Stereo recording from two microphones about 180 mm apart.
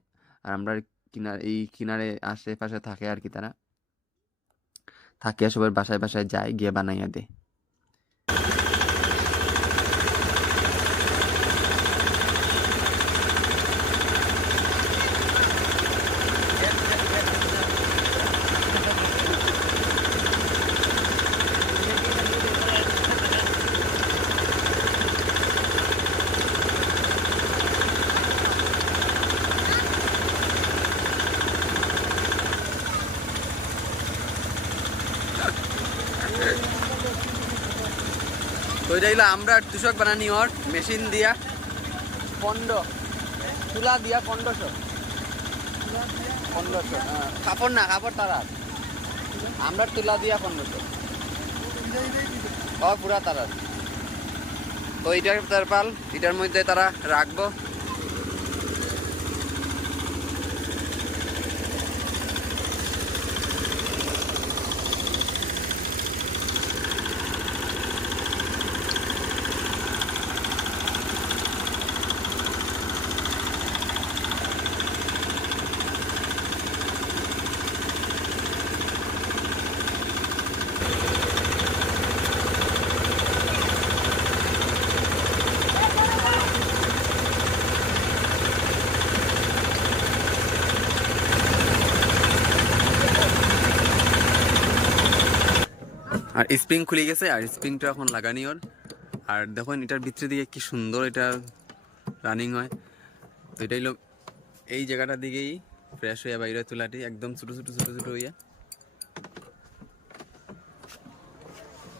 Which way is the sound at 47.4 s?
20° right (ahead or behind).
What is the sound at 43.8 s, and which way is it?
Speech, 20° right (ahead or behind).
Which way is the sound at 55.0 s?
5° right (ahead or behind).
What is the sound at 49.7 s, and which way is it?
Speech, 25° right (ahead or behind).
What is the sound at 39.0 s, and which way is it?
Speech, 5° right (ahead or behind).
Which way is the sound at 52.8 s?
25° right (ahead or behind).